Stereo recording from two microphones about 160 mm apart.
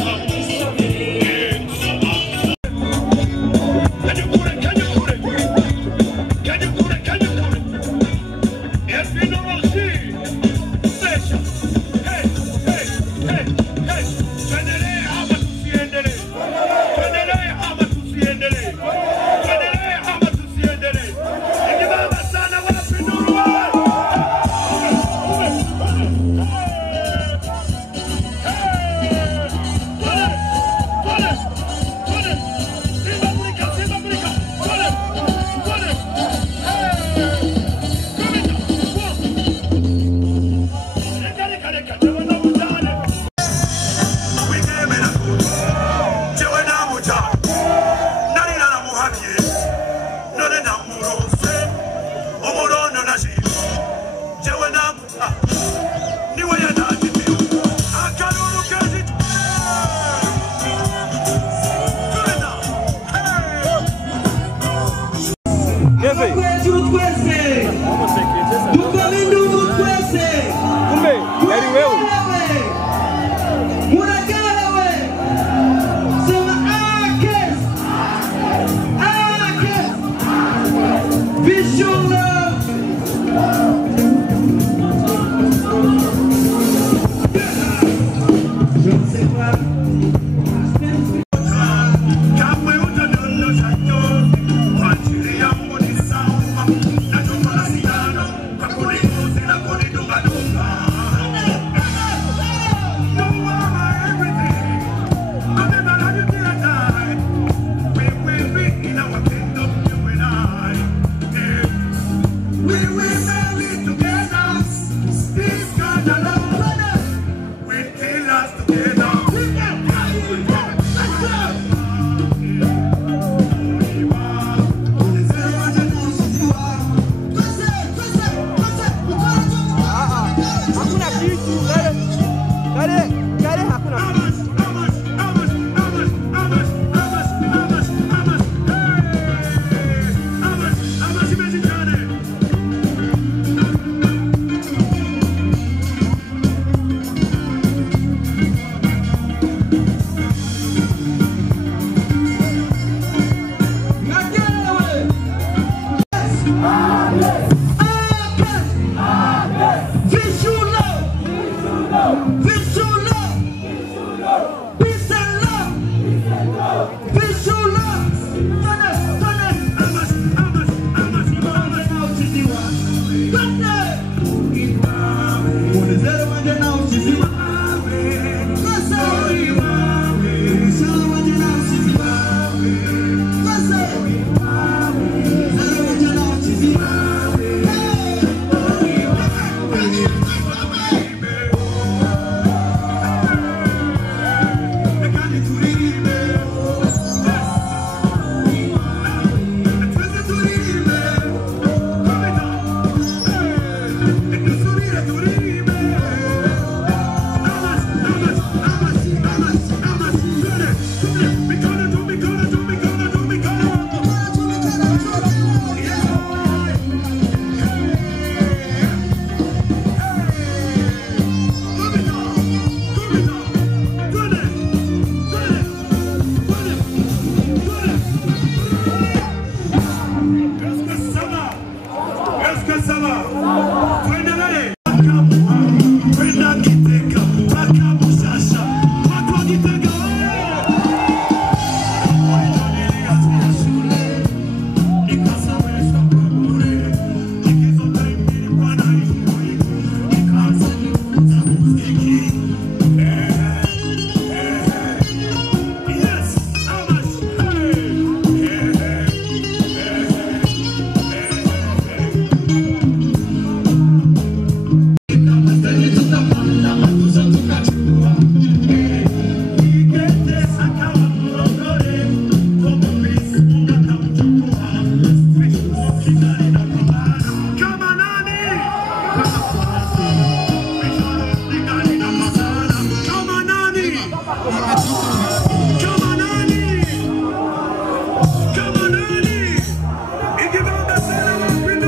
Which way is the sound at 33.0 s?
15° left (ahead or behind).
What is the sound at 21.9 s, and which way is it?
Music, 35° left (ahead or behind).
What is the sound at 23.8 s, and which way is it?
Music, 15° left (ahead or behind).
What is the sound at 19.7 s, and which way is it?
Music, 40° left (ahead or behind).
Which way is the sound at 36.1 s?
Centre (ahead or behind).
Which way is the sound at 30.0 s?
15° left (ahead or behind).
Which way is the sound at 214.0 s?
Centre (ahead or behind).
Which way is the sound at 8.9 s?
Centre (ahead or behind).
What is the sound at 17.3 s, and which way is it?
Music, centre (ahead or behind).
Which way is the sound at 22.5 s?
35° left (ahead or behind).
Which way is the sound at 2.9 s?
Centre (ahead or behind).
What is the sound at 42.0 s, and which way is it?
Music, 15° left (ahead or behind).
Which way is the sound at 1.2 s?
45° left (ahead or behind).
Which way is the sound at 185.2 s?
15° left (ahead or behind).